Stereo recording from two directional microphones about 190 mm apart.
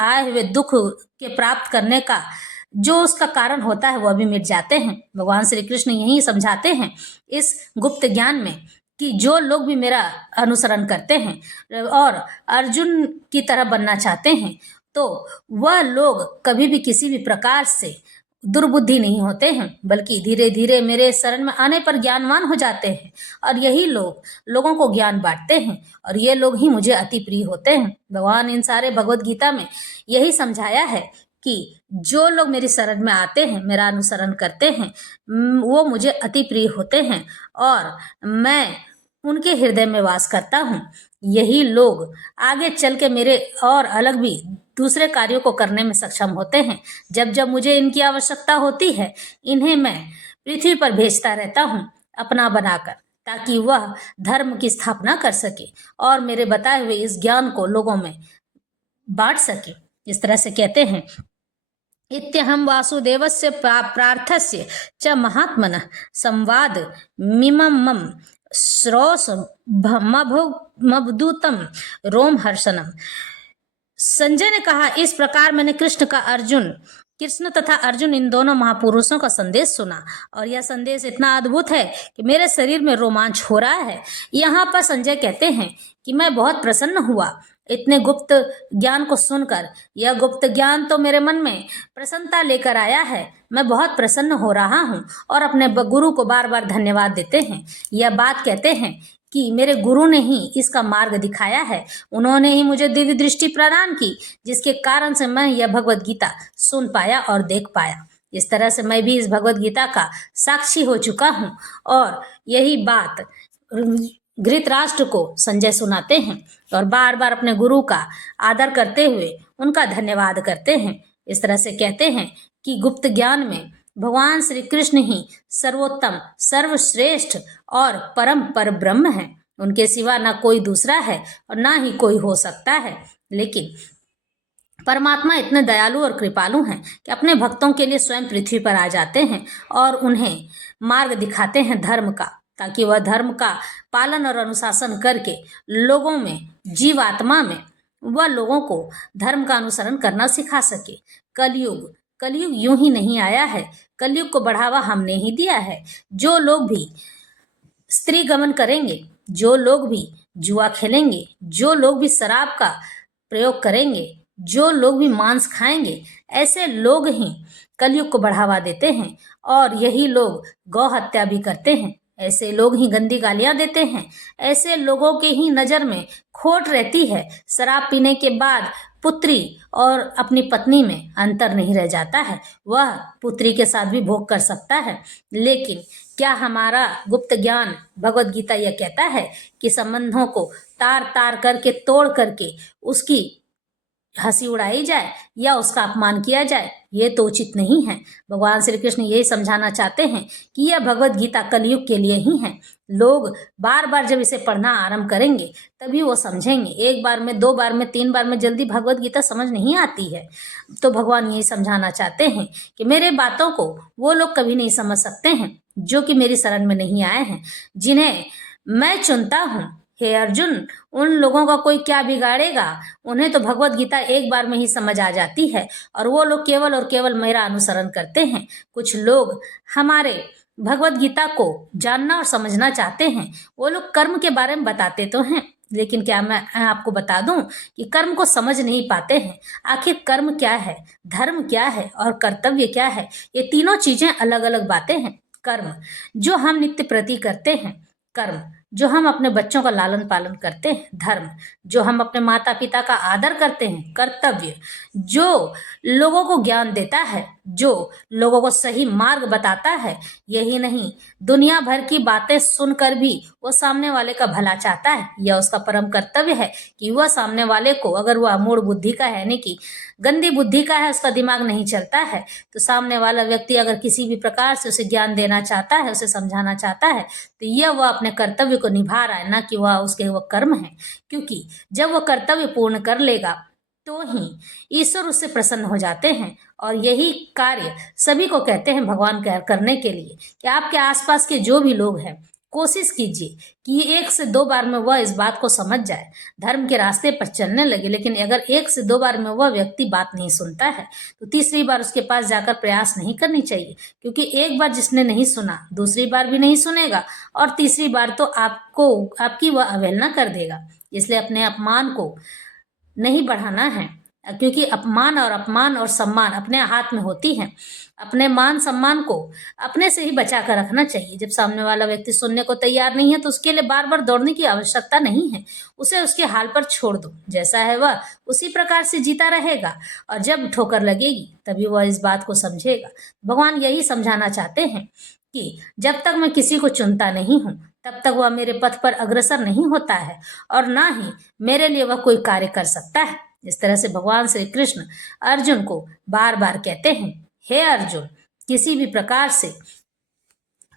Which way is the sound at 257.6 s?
15° right (ahead or behind).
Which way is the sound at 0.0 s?
15° right (ahead or behind).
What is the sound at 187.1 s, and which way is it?
A woman's voice, 15° right (ahead or behind).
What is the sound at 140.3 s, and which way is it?
A woman's voice, 15° right (ahead or behind).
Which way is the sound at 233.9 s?
10° right (ahead or behind).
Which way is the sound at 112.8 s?
20° right (ahead or behind).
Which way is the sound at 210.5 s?
15° right (ahead or behind).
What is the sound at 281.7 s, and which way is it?
A woman's voice, 15° right (ahead or behind).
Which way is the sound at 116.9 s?
5° right (ahead or behind).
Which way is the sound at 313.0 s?
15° right (ahead or behind).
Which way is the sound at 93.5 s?
20° right (ahead or behind).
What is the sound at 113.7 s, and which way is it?
A woman's voice, 10° right (ahead or behind).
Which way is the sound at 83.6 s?
25° right (ahead or behind).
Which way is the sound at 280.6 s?
15° right (ahead or behind).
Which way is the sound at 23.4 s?
15° right (ahead or behind).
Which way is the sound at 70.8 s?
40° right (ahead or behind).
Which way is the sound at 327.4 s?
15° right (ahead or behind).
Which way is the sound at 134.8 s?
15° right (ahead or behind).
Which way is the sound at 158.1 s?
15° right (ahead or behind).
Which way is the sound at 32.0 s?
20° right (ahead or behind).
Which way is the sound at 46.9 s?
15° right (ahead or behind).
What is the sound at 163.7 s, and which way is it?
A woman's voice, 15° right (ahead or behind).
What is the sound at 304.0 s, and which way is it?
A woman's voice, 15° right (ahead or behind).